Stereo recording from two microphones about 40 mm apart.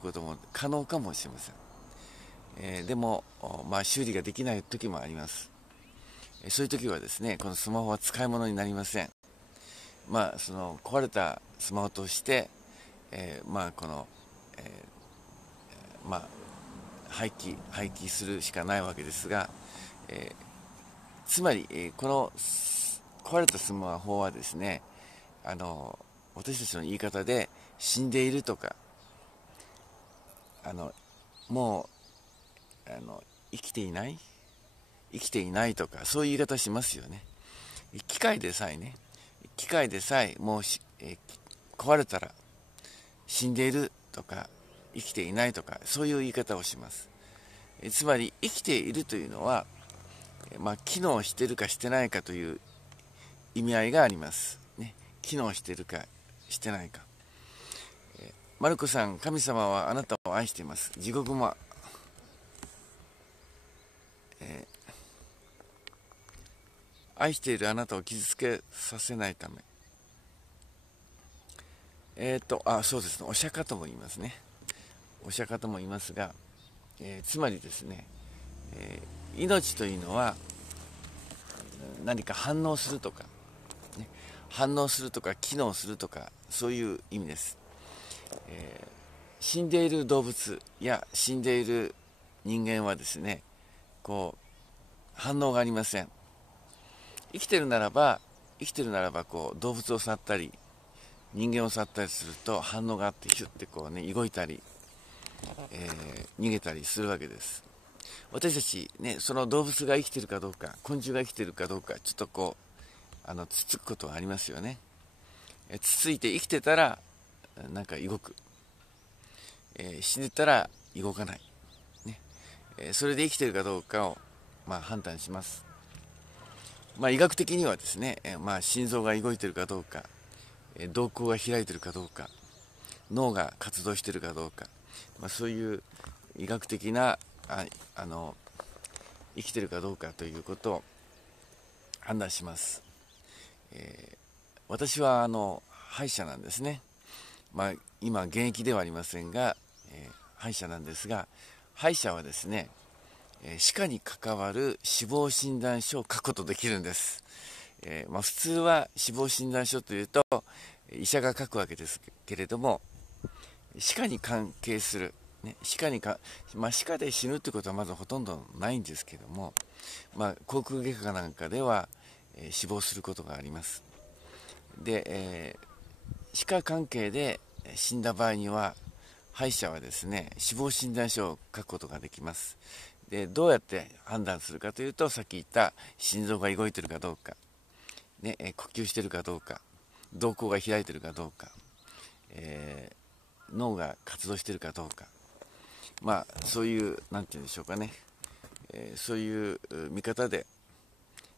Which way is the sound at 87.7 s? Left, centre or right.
Centre.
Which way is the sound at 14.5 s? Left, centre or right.
Centre.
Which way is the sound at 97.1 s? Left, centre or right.
Centre.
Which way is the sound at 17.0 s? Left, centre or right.
Centre.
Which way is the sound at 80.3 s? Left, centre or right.
Centre.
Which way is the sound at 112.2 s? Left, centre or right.
Left.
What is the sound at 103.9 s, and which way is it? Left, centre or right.
Speech, centre.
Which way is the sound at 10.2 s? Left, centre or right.
Centre.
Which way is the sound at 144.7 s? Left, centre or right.
Centre.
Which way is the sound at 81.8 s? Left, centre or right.
Centre.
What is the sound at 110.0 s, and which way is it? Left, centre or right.
Speech, centre.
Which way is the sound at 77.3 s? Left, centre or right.
Left.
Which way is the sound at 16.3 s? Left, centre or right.
Centre.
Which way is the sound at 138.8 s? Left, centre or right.
Centre.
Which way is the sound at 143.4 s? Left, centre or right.
Centre.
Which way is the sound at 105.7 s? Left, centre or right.
Centre.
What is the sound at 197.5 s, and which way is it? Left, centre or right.
Speech, centre.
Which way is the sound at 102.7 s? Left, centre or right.
Left.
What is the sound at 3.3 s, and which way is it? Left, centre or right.
Speech, centre.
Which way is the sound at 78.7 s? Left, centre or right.
Centre.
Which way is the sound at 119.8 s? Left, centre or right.
Centre.